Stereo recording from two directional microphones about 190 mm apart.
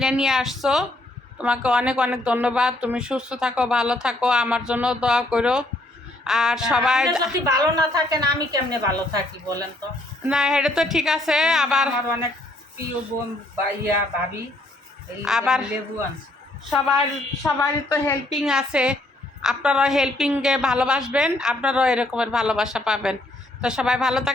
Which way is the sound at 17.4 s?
15° left (ahead or behind).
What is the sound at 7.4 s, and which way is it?
A woman's voice, 15° right (ahead or behind).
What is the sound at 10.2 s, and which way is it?
Speech, centre (ahead or behind).